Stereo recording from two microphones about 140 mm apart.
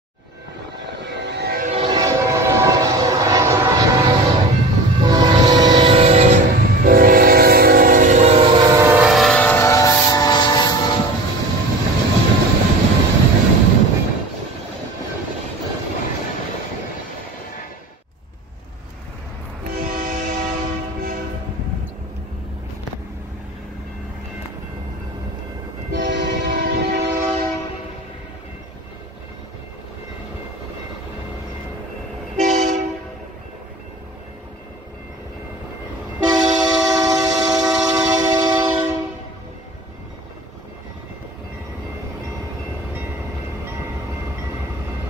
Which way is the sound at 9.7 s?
25° left (ahead or behind).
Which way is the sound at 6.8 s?
90° right.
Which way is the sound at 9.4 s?
10° left (ahead or behind).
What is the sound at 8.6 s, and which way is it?
Train, 25° right (ahead or behind).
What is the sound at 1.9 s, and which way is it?
Train, 25° right (ahead or behind).